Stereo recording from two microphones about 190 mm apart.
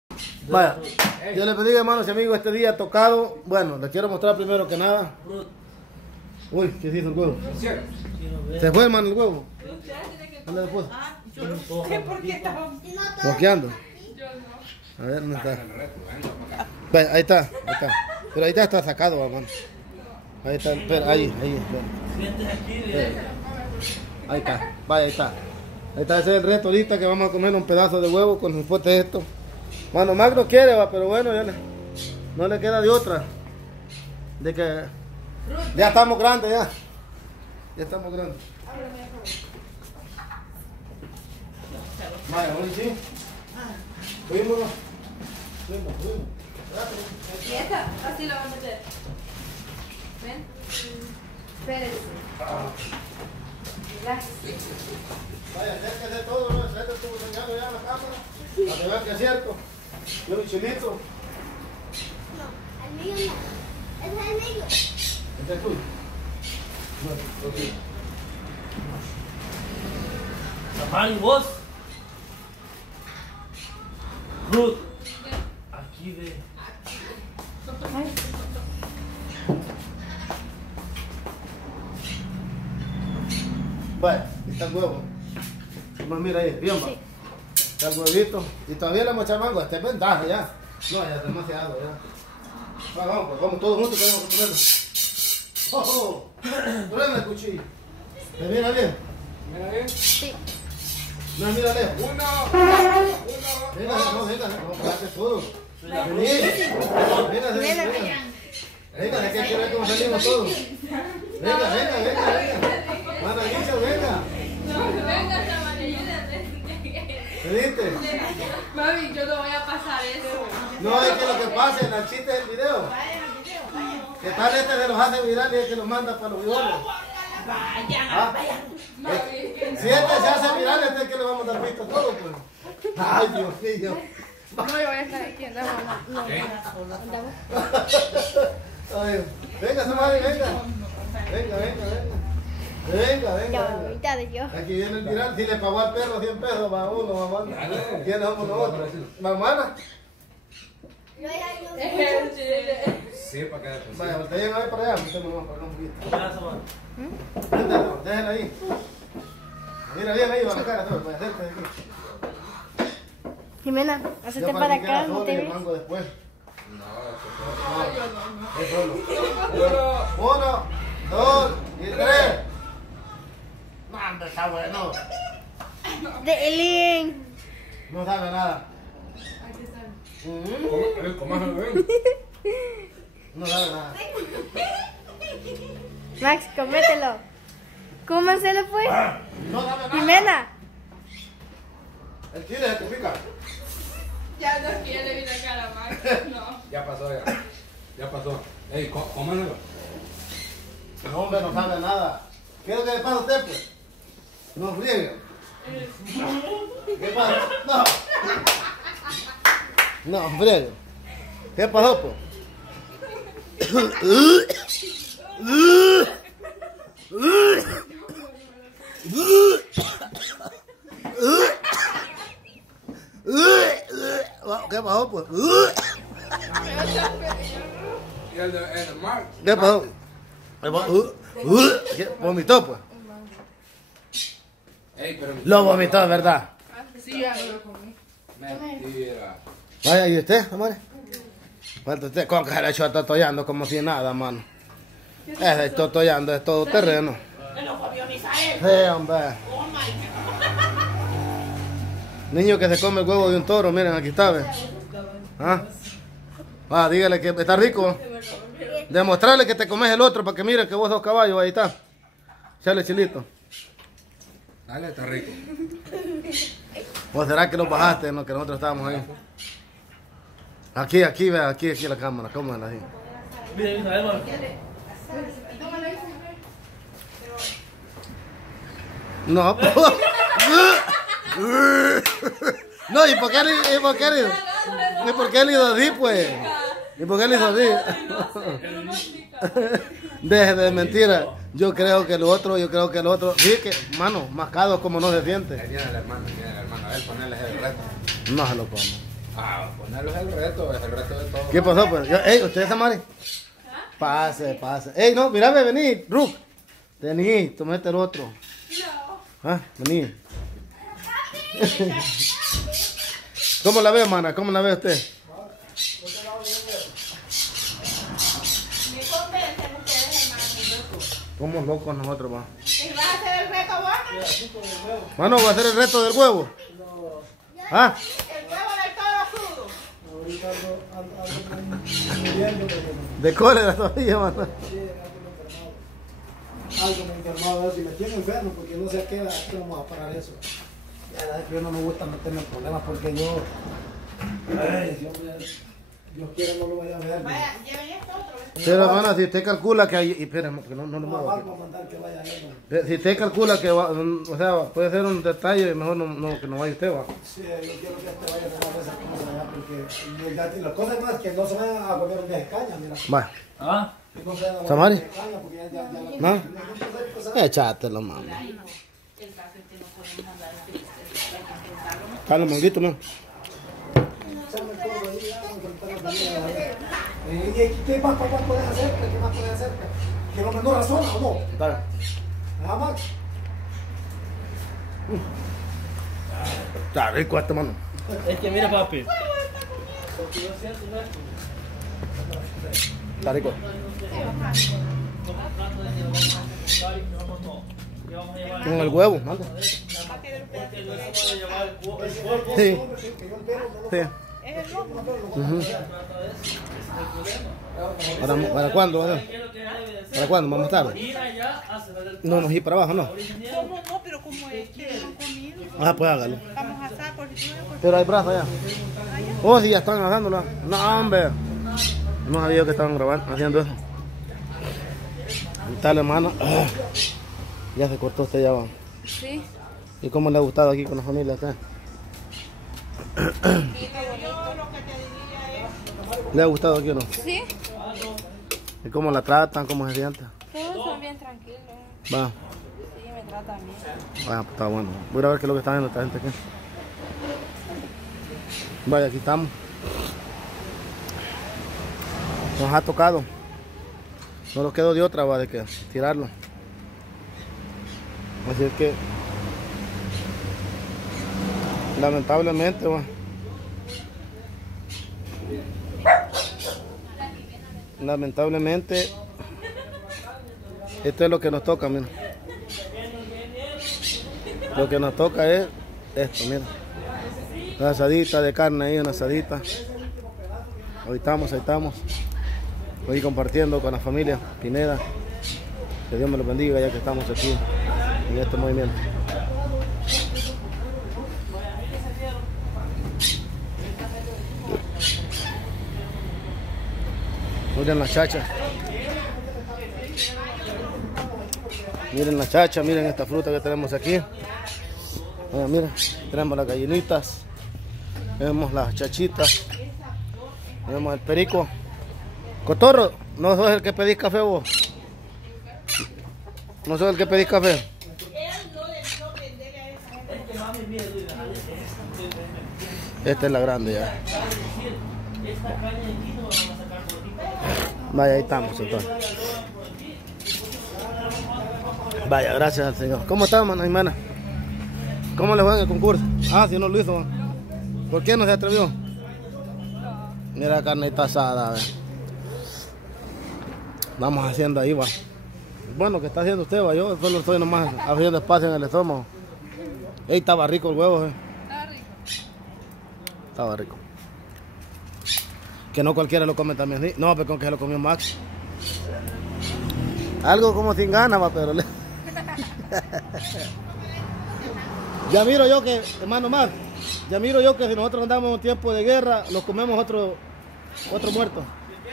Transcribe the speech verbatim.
Vaya, Dios les bendiga, hermanos y amigos. Este día tocado, bueno, les quiero mostrar primero que nada. Uy, ¿qué hizo el huevo? ¿Se fue, hermano, el huevo? ¿Dónde después? ¿Por qué estaba moqueando? A ver, ¿dónde está? Vaya, ahí está, ahí está. Pero ahí está, está sacado, hermano. Ahí está, espera, ahí, ahí, espera. Ahí está, vaya, ahí está. Ahí está, ese es el reto ahorita, que vamos a comer un pedazo de huevo con después de esto. Bueno, Magno quiere, va, pero bueno, ya le, no le queda de otra. De que ya estamos grandes, ya. Ya estamos grandes. Vaya, hoy sí. Fuimos, fuimos, fuimos. ¿Y esta? Así la vamos a meter. ¿Ven? Espérense. Vaya, acérquese todo, ¿no? Este estuvo enseñando ya en la cámara. Para que vean que es cierto. Yo un chilito. No, el mío no. Ese es el mío. ¿Este es tuyo? No, ok. Samari, vos. Ruth. Aquí de. Vaya, está el huevo. Mira ahí, bien va. Está el huevito. Y todavía le vamos a echar mango. Este es ventaja ya. No, ya es demasiado ya. Vamos, vamos, pues vamos todos juntos que vamos a ponerlo. ¡Oh, oh! Poneme el cuchillo. ¿Me mira bien? ¿Mira bien? Sí. No, mira lejos. Uno. Uno. Venga, no, venga, no, párate todo. Venga, venga, venga. Venga, de que quiero ver cómo salimos todos. Venga, venga, venga, venga. Manda guiso, venga. No, venga, chaval, ayúdate. ¿Me viste? Mami, yo no voy a pasar eso. No, es que lo que pasa en el chiste del video. Que tal este se los hace viral y es que los manda para los videos. Vayan, ¿ah? Vayan. Si este se hace viral, este es que le vamos a dar visto todo, pues. Ay, Dios mío. No, yo voy a estar aquí, andamos. No, andamos. Ay, venga, Samari, venga. Venga, venga, venga. Venga, venga, venga. Aquí viene el viral. Si le pagó al perro cien pesos, va uno, mamá. ¿Quiénes somos nosotros? ¿Mamá? Sí, para acá. Vaya, usted llega ahí para allá, usted me va a pagar un poquito. Véndalo, déjenlo ahí. Mira bien ahí, va a cara todo, para hacerte de aquí. Jimena, hacete para acá, no te ves. Uno, dos y tres. Manda, está bueno. Delín. No sabe nada. Aquí está. ¿Cómo se ve? No sabe nada. Max, comételo. Cómanselo pues. No sabe nada. Jimena. El chile se te pica. Ya no quiere vir acá a la Max. No. Ya pasó ya. Ya pasó. Ey, cómanselo. El hombre no sabe nada. ¿Qué es lo que le pasa a usted pues? No friegue. ¿Qué pasa? No. No, friegue. ¿Qué pasó pues? ¿Qué pasó pues? ¿Qué pasó? ¿Vomitó pues? Lo vomitó, ¿verdad? Sí, ya lo comí. Mentira. Vaya, ¿y usted, amor? Falta usted con cara de chota totoyando como si nada, mano. Ese totoyando es todo terreno. Sí, hombre. Niño que se come el huevo de un toro, miren, aquí está, ¿ves? ¿Ah? Ah, dígale que está rico. Demostrarle que te comes el otro para que miren que vos sos caballo, ahí está. Chale chilito. Dale, está rico. ¿O será que lo bajaste en lo que nosotros estábamos ahí? Aquí, aquí, ve, aquí, aquí la cámara, cómala así. Mira, Isabel, mami. No, no, ¿y por qué le, y por qué le, y por qué le hizo así, pues? ¿Y por qué le hizo así? Deje de mentira. Yo creo que el otro, yo creo que el otro, sí que, mano, mascado como no se siente. Ahí viene el hermano, viene el hermano, a ver, ponerles el reto. No se lo como. Ah, ponerles el reto, es el reto de todo. ¿Qué pasó pues? Ey, ¿usted es Amari? Pase, pase. Ey, no, mírame, vení, Rook. Vení, tomate el otro. No. Ah, vení. ¿Cómo la ve, mana? ¿Cómo la ve usted? Como locos nosotros, va. ¿Y vas a hacer el reto vos? Mano, ¿va a hacer el reto del huevo? No. ¿Ah? El huevo del todo sudo. Ahorita ando muriendo. ¿De cólera todavía, mano? Sí, algo me he enfermado. Si me tiene enfermo, porque no sé a qué edad vamos a parar eso. Ya la verdad que yo no me gusta meterme en problemas porque yo... Ay, Dios mío. Dios quiera no lo vaya a ver. Vaya, lleven esto otro. Pero hermana, si usted calcula que hay... Espera, porque no, no lo muevo. No, mandar que vaya a si usted calcula que va, o sea, puede ser un detalle, mejor no, no, que no vaya usted, va. Sí, yo quiero que este vaya a tomar esas cosas allá, porque ya, las cosas más que no se vayan a volver un viaje de caña, mira. Va. ¿Ah? Que no se vayan a volver un viaje de caña, porque ya... ya, ya ¿no? Ya, échatelo, mamá. Dale, monguito, ¿no? ¿Y qué más papá puedes hacer? ¿Qué más puedes hacer? ¿Que lo menos razona o no? Dale. Nada más. Está rico este, mano. Es que mira, papi. Está rico. Con el huevo, manda. Sí. Sí. ¿Es el lomo? Uh-huh. ¿Para, ¿Para cuándo? ¿Para cuándo? ¿Vamos a estar? No, nos ir para abajo, ¿no? ¿Cómo no? Pero como es que no han comido. Ah, pues hágalo. Vamos a asar por si no. Pero hay brazos allá. Oh, sí, ya están haciéndolo. No, hombre. No sabía que estaban grabando, haciendo eso. Dale, hermano. Ah, ya se cortó usted, ya va. Sí. ¿Y cómo le ha gustado aquí con la familia a usted? ¿Le ha gustado aquí o no? Sí. ¿Y cómo la tratan? ¿Cómo se siente? Todos son bien tranquilos. Va. Sí, me tratan bien. Va, pues está bueno. Voy a ver qué es lo que está viendo esta gente aquí. Vaya, aquí estamos. Nos ha tocado. No nos quedó de otra, va, de que tirarlo. Así es que lamentablemente, va. Lamentablemente esto es lo que nos toca, mira. Lo que nos toca es esto, mira. Una asadita de carne ahí, una asadita. Hoy estamos, ahí estamos. Hoy compartiendo con la familia Pineda. Que Dios me los bendiga ya que estamos aquí en este movimiento. Miren la chacha. Miren la chacha, miren esta fruta que tenemos aquí. Ah, mira, tenemos las gallinitas. Vemos las chachitas. Vemos el perico. Cotorro, ¿no sos el que pedís café vos? ¿No sos el que pedís café? Esta es la grande ya. Vaya, ahí estamos entonces. Vaya, gracias al Señor. ¿Cómo está, mano, hermana? ¿Cómo le fue en el concurso? Ah, si no lo hizo. ¿Por qué no se atrevió? Mira la carnita asada, a ver. Vamos haciendo ahí, va. Bueno, ¿qué está haciendo usted, va? Yo solo estoy nomás abriendo espacio en el estómago. Ey, estaba rico el huevo, eh. Estaba rico. Estaba rico. Que no cualquiera lo come también, ¿sí? No, pero con que se lo comió Max. Algo como sin ganas, va, pero le... Ya miro yo que, hermano Max, ya miro yo que si nosotros andamos en un tiempo de guerra, los comemos otro, otro muerto.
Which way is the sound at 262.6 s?
10° right (ahead or behind).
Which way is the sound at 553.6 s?
20° right (ahead or behind).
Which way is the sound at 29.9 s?
15° right (ahead or behind).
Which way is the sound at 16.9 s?
50° right (ahead or behind).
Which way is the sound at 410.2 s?
30° right (ahead or behind).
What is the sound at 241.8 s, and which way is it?
Speech, centre (ahead or behind).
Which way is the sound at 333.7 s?
15° right (ahead or behind).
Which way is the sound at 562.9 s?
15° right (ahead or behind).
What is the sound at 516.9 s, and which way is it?
Speech, 5° right (ahead or behind).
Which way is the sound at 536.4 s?
40° right (ahead or behind).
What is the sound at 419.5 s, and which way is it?
A man's voice, 20° right (ahead or behind).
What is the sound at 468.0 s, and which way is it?
Speech, 10° left (ahead or behind).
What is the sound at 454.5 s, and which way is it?
Speech, 5° right (ahead or behind).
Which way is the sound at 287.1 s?
10° right (ahead or behind).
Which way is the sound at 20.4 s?
40° right (ahead or behind).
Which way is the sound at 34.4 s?
5° right (ahead or behind).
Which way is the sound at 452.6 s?
15° right (ahead or behind).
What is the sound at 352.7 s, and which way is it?
A man's voice, 5° right (ahead or behind).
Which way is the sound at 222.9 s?
20° right (ahead or behind).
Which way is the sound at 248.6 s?
10° right (ahead or behind).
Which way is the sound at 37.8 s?
60° right (ahead or behind).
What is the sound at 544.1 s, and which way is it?
A man's voice, 30° right (ahead or behind).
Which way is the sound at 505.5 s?
20° right (ahead or behind).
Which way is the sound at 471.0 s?
10° left (ahead or behind).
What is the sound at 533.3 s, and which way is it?
Speech, 20° right (ahead or behind).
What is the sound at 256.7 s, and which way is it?
Speech, centre (ahead or behind).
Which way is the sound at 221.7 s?
20° right (ahead or behind).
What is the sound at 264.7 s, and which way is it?
A man's voice, 70° right (ahead or behind).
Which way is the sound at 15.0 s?
65° right (ahead or behind).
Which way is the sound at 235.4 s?
10° right (ahead or behind).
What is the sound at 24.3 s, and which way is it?
A man's voice, 35° right (ahead or behind).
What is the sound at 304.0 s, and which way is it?
A man's voice, 5° left (ahead or behind).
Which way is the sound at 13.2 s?
50° right (ahead or behind).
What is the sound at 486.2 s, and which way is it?
A man's voice, 15° left (ahead or behind).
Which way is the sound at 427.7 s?
30° left (ahead or behind).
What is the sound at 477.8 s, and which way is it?
A man's voice, 15° left (ahead or behind).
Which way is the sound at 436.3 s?
30° right (ahead or behind).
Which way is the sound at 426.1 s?
20° left (ahead or behind).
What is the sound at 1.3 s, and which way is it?
A man's voice, 25° right (ahead or behind).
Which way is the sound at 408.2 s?
30° right (ahead or behind).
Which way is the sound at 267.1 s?
Centre (ahead or behind).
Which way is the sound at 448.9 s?
25° right (ahead or behind).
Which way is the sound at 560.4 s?
20° right (ahead or behind).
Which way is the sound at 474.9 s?
10° left (ahead or behind).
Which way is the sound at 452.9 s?
10° right (ahead or behind).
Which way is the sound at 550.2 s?
30° right (ahead or behind).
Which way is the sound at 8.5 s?
60° right (ahead or behind).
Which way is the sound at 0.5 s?
10° right (ahead or behind).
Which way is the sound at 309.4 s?
15° left (ahead or behind).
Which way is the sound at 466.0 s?
45° left (ahead or behind).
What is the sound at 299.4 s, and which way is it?
Speech, 25° right (ahead or behind).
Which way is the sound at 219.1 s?
35° right (ahead or behind).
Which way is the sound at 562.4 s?
15° right (ahead or behind).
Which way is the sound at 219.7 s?
30° right (ahead or behind).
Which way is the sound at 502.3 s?
10° right (ahead or behind).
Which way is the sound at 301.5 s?
5° left (ahead or behind).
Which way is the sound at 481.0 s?
15° left (ahead or behind).